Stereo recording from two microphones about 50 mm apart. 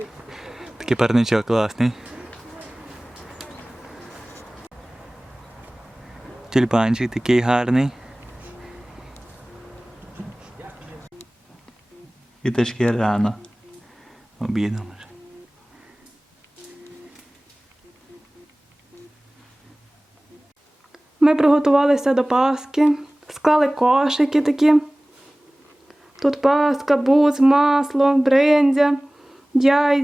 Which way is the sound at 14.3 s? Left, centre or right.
Centre.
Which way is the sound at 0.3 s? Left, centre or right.
Centre.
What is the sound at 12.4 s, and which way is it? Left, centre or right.
Speech, centre.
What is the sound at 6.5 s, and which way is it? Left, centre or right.
Speech, centre.